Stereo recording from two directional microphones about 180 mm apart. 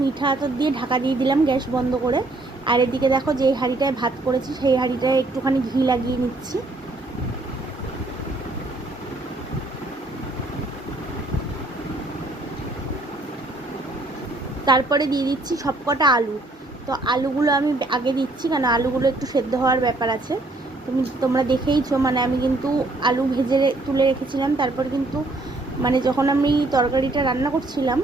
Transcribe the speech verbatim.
মিঠা আতর দিয়ে ঢাকা দিয়ে দিলাম গ্যাস বন্ধ করে। আর এদিকে দেখো যে হাঁড়িটায় ভাত করেছি সেই হাঁড়িটায় একটুখানি ঘি লাগিয়ে নিচ্ছি। তারপরে দিয়ে দিচ্ছি সবকটা আলু। তো আলুগুলো আমি আগে দিচ্ছি কারণ আলুগুলো একটু সেদ্ধ হওয়ার ব্যাপার আছে। তুমি তোমরা দেখেইছো, মানে আমি কিন্তু আলু ভেজে তুলে রেখেছিলাম, তারপরে কিন্তু মানে যখন আমি তরকারিটা রান্না করছিলাম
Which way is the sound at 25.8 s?
25° right (ahead or behind).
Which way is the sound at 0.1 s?
25° right (ahead or behind).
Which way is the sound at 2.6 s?
25° right (ahead or behind).